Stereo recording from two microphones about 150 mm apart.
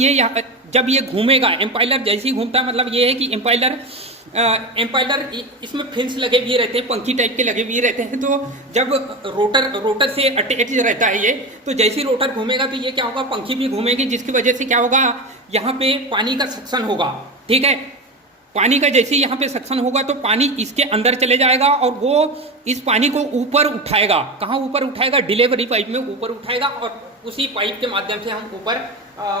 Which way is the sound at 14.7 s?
55° right (ahead or behind).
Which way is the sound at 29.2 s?
25° right (ahead or behind).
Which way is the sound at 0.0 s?
45° right (ahead or behind).